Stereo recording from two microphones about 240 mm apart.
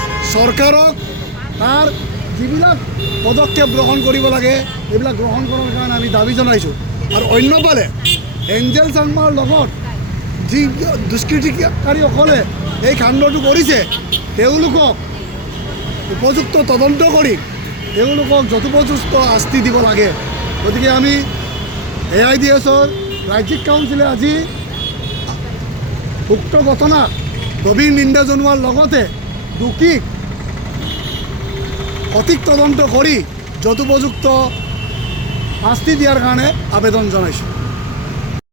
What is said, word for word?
চৰকাৰক তাৰ যিবিলাক পদক্ষেপ গ্ৰহণ কৰিব লাগে এইবিলাক গ্ৰহণ কৰাৰ কাৰণে আমি দাবী জনাইছোঁ। আৰু অন্যফালে এঞ্জেল শৰ্মাৰ লগত যি দুষ্কৃতিকাৰীসকলে এই কাণ্ডটো কৰিছে তেওঁলোকক উপযুক্ত তদন্ত কৰি তেওঁলোকক যথোপযুক্ত শাস্তি দিব লাগে। গতিকে আমি এ আই ডি এছৰ ৰাজ্যিক কাউন্সিলে আজি উক্ত ঘটনা গভীৰ নিন্দা জনোৱাৰ লগতে দোষীক সঠিক তদন্ত কৰি যথোপযুক্ত শাস্তি দিয়াৰ কাৰণে আবেদন জনাইছোঁ।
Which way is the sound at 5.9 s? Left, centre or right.
Right.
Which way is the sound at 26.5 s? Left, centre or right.
Right.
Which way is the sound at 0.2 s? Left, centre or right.
Right.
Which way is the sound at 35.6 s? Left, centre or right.
Right.